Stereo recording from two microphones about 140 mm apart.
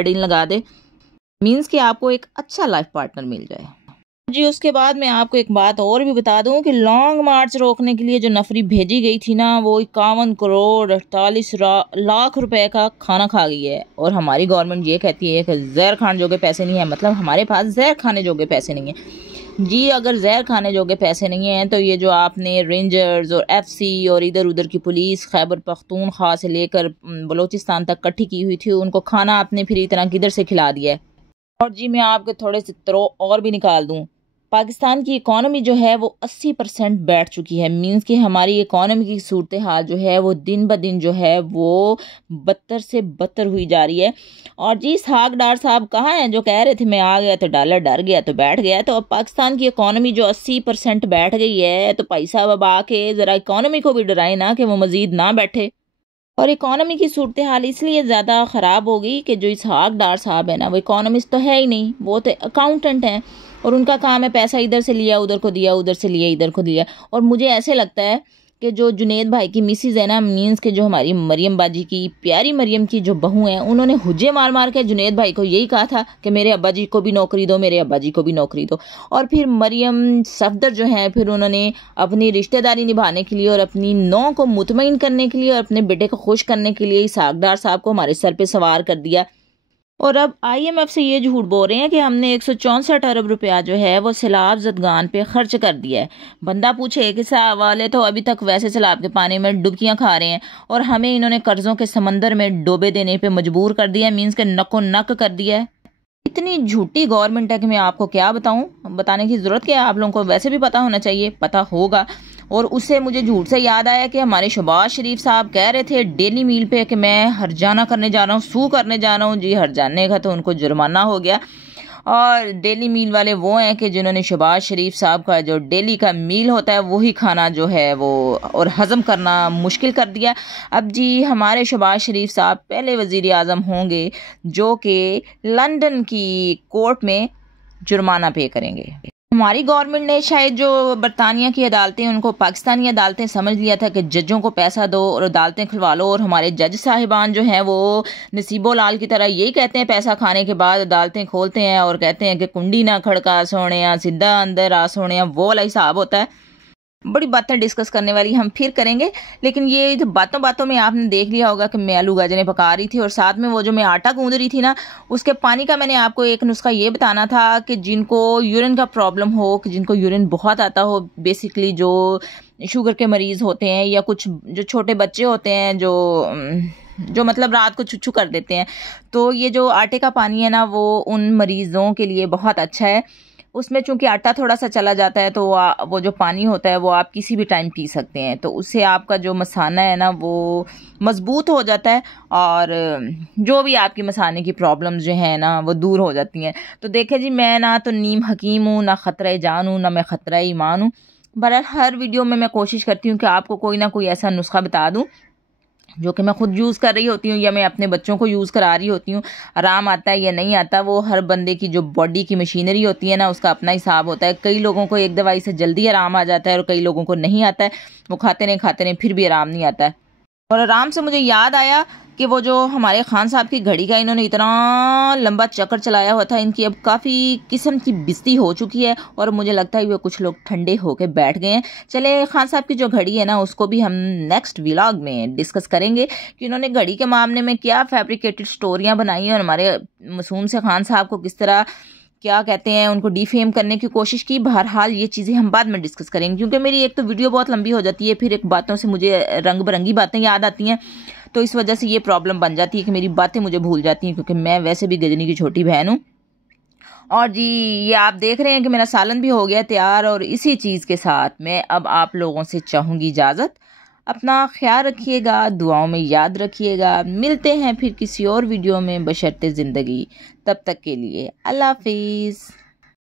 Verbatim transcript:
इन लगा दे, मीन्स कि आपको एक अच्छा लाइफ पार्टनर मिल जाए जी। उसके बाद मैं आपको एक बात और भी बता दूं कि लॉन्ग मार्च रोकने के लिए जो नफरी भेजी गई थी ना, वो इक्यावन करोड़ अड़तालीस लाख रुपए का खाना खा गई है। और हमारी गवर्नमेंट ये कहती है कि जहर खाने जोगे पैसे नहीं है, मतलब हमारे पास जहर खाने जोगे पैसे नहीं है जी। अगर जहर खाने जोगे पैसे नहीं हैं तो ये जो आपने रेंजर्स और एफसी और इधर उधर की पुलिस खैबर पख्तूनख्वा से लेकर बलूचिस्तान तक इकट्ठी की हुई थी, उनको खाना आपने फिर इतना किधर से खिला दिया है। और जी मैं आपके थोड़े से त्रो और भी निकाल दूं, पाकिस्तान की इकॉनमी जो है वो अस्सी परसेंट बैठ चुकी है। मींस कि हमारी इकॉनमी की सूरत हाल जो है वो दिन ब दिन जो है वो बदतर से बदतर हुई जा रही है। और जी इसहाक डार साहब कहाँ हैं जो कह रहे थे मैं आ गया तो डॉलर डर गया तो बैठ गया। तो अब पाकिस्तान की इकॉनमी जो अस्सी परसेंट बैठ गई है, तो भाई साहब अब आके ज़रा इकॉनमी को भी डराए ना कि वो मज़ीद ना बैठे। और इकॉनमी की सूरत हाल इसलिए ज़्यादा ख़राब हो गई कि जो इसहाक डार साहब है ना, वो इकॉनमिस्ट तो है ही नहीं, वो तो अकाउंटेंट हैं और उनका काम है पैसा इधर से लिया उधर को दिया, उधर से लिया इधर को दिया। और मुझे ऐसे लगता है कि जो जुनेद भाई की मिसिज़ है ना, मीन्स के जो हमारी मरियम बाजी की प्यारी मरियम की जो बहू हैं, उन्होंने हुज्जे मार मार के जुनेद भाई को यही कहा था कि मेरे अब्बा जी को भी नौकरी दो, मेरे अब्बा जी को भी नौकरी दो। और फिर मरियम सफदर जो है, फिर उन्होंने अपनी रिश्तेदारी निभाने के लिए और अपनी नौ को मुतमईन करने के लिए और अपने बेटे को खुश करने के लिए इसहाक डार साहब को हमारे सर पे सवार कर दिया। और अब आईएमएफ से ये झूठ बोल रहे हैं कि हमने एक सौ चौंसठ अरब रुपया जो है वो सैलाब ज़दगान पे खर्च कर दिया है। बंदा पूछे कि साहब वाले तो अभी तक वैसे सैलाब के पानी में डुबकियां खा रहे हैं और हमें इन्होंने कर्ज़ों के समंदर में डोबे देने पे मजबूर कर दिया, मीन्स के नको नक कर दिया है। इतनी झूठी गवर्नमेंट है कि मैं आपको क्या बताऊं, बताने की ज़रूरत क्या है, आप लोगों को वैसे भी पता होना चाहिए, पता होगा। और उससे मुझे झूठ से याद आया कि हमारे शहबाज शरीफ साहब कह रहे थे डेली मील पे कि मैं हरजाना करने जा रहा हूँ, सू करने जा रहा हूँ जी। हरजाने का तो उनको जुर्माना हो गया। और डेली मील वाले वो हैं कि जिन्होंने शहबाज शरीफ साहब का जो डेली का मील होता है वही खाना जो है वो और हज़म करना मुश्किल कर दिया। अब जी हमारे शहबाज शरीफ साहब पहले वज़ीर आज़म होंगे जो कि लंदन की कोर्ट में जुर्माना पे करेंगे। हमारी गवर्नमेंट ने शायद जो बरतानिया की अदालतें उनको पाकिस्तानी अदालतें समझ लिया था कि जजों को पैसा दो और अदालतें खुलवा लो। और हमारे जज साहिबान जो हैं वो नसीबो लाल की तरह यही कहते हैं, पैसा खाने के बाद अदालतें खोलते हैं और कहते हैं कि कुंडी ना खड़का सोने सीधा अंदर आ सोने, वो वाला हिसाब होता है। बड़ी बातें डिस्कस करने वाली हम फिर करेंगे, लेकिन ये बातों बातों में आपने देख लिया होगा कि मैं आलू गाजरें पका रही थी और साथ में वो जो मैं आटा गूंद रही थी ना, उसके पानी का मैंने आपको एक नुस्खा ये बताना था कि जिनको यूरिन का प्रॉब्लम हो, कि जिनको यूरिन बहुत आता हो, बेसिकली जो शुगर के मरीज़ होते हैं या कुछ जो छोटे बच्चे होते हैं जो जो मतलब रात को छुच्छू कर देते हैं, तो ये जो आटे का पानी है ना वो उन मरीज़ों के लिए बहुत अच्छा है। उसमें चूंकि आटा थोड़ा सा चला जाता है तो वो जो पानी होता है वो आप किसी भी टाइम पी सकते हैं, तो उससे आपका जो मसाना है ना वो मजबूत हो जाता है और जो भी आपकी मसाने की प्रॉब्लम्स जो है ना वो दूर हो जाती हैं। तो देखें जी, मैं ना तो नीम हकीम हूँ, ना ख़तरा जान हूँ, ना मैं ख़तरा ईमान हूँ। बहरहाल हर वीडियो में मैं कोशिश करती हूँ कि आपको कोई ना कोई ऐसा नुस्खा बता दूँ जो कि मैं खुद यूज़ कर रही होती हूँ या मैं अपने बच्चों को यूज़ करा रही होती हूँ। आराम आता है या नहीं आता, वो हर बंदे की जो बॉडी की मशीनरी होती है ना उसका अपना हिसाब होता है। कई लोगों को एक दवाई से जल्दी आराम आ जाता है और कई लोगों को नहीं आता है, वो खाते नहीं खाते नहीं फिर भी आराम नहीं आता है। और आराम से मुझे याद आया कि वो जो हमारे खान साहब की घड़ी का इन्होंने इतना लंबा चक्कर चलाया हुआ था, इनकी अब काफ़ी किस्म की बिस्ती हो चुकी है और मुझे लगता है वो कुछ लोग ठंडे होकर बैठ गए हैं। चले खान साहब की जो घड़ी है ना उसको भी हम नेक्स्ट व्लॉग में डिस्कस करेंगे कि उन्होंने घड़ी के मामले में क्या फैब्रिकेटेड स्टोरियाँ बनाई हैं और हमारे मासूम से खान साहब को किस तरह क्या कहते हैं उनको डिफेम करने की कोशिश की। बहरहाल ये चीज़ें हम बाद में डिस्कस करेंगे क्योंकि मेरी एक तो वीडियो बहुत लंबी हो जाती है, फिर एक बातों से मुझे रंग बिरंगी बातें याद आती हैं, तो इस वजह से ये प्रॉब्लम बन जाती है कि मेरी बातें मुझे भूल जाती हैं क्योंकि मैं वैसे भी गजनी की छोटी बहन हूँ। और जी ये आप देख रहे हैं कि मेरा सालन भी हो गया तैयार और इसी चीज़ के साथ मैं अब आप लोगों से चाहूँगी इजाज़त। अपना ख्याल रखिएगा, दुआओं में याद रखिएगा। मिलते हैं फिर किसी और वीडियो में बशर्ते ज़िंदगी। तब तक के लिए अल्लाह हाफिज़।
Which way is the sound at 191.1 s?
20° right (ahead or behind).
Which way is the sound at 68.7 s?
30° right (ahead or behind).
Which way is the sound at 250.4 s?
20° right (ahead or behind).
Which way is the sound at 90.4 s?
50° right (ahead or behind).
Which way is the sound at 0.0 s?
30° right (ahead or behind).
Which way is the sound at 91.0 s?
50° right (ahead or behind).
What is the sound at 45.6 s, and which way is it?
Speech, 40° right (ahead or behind).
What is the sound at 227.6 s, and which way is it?
Speech, 25° right (ahead or behind).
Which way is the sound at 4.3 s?
60° right (ahead or behind).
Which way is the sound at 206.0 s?
10° right (ahead or behind).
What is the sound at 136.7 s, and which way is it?
Speech, 20° right (ahead or behind).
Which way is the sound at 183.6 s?
10° right (ahead or behind).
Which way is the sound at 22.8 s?
30° right (ahead or behind).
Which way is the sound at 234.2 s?
25° right (ahead or behind).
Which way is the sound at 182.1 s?
15° right (ahead or behind).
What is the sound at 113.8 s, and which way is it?
Speech, 25° right (ahead or behind).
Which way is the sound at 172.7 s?
35° right (ahead or behind).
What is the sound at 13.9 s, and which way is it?
Speech, 20° right (ahead or behind).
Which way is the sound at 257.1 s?
15° right (ahead or behind).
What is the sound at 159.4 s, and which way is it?
Speech, 20° right (ahead or behind).